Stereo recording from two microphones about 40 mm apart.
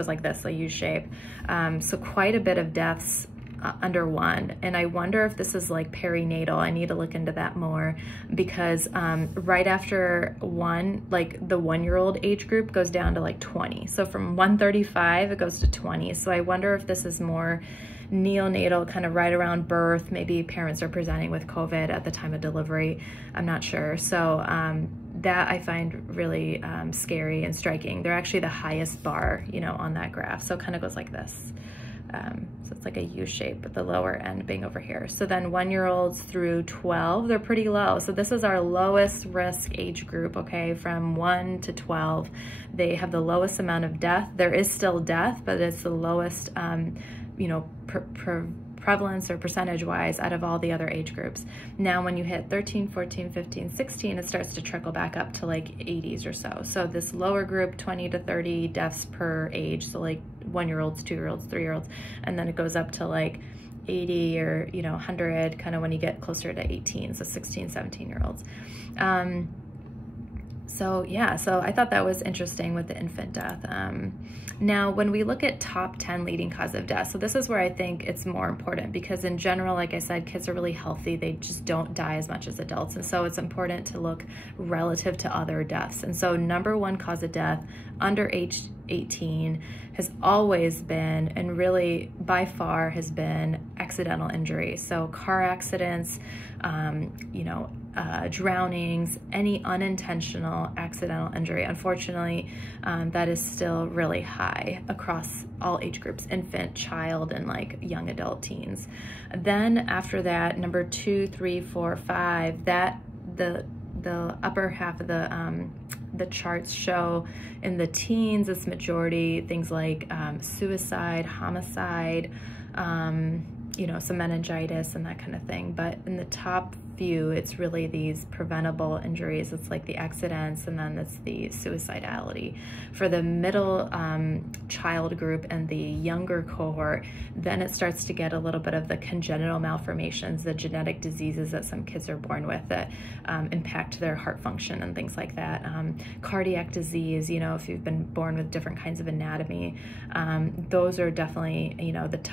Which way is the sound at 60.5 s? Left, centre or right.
Right.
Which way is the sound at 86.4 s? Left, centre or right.
Right.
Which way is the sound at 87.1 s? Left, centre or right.
Right.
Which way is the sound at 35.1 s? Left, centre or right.
Right.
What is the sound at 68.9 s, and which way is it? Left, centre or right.
A woman's voice, right.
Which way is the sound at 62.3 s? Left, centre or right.
Right.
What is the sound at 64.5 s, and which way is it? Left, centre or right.
Speech, right.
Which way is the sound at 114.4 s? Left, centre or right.
Right.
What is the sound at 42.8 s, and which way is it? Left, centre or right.
Speech, right.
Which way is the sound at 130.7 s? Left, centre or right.
Right.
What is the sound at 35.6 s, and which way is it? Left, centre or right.
Speech, right.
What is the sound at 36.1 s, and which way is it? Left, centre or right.
A woman's voice, right.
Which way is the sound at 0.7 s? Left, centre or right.
Right.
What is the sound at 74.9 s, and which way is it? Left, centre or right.
A woman's voice, right.